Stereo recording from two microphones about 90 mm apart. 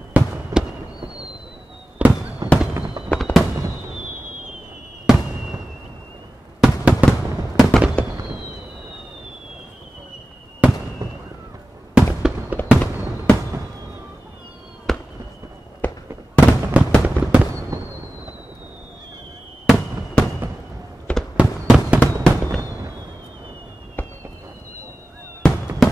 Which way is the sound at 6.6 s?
10° right (ahead or behind).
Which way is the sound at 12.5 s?
20° right (ahead or behind).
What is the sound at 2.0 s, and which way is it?
Fireworks, 15° right (ahead or behind).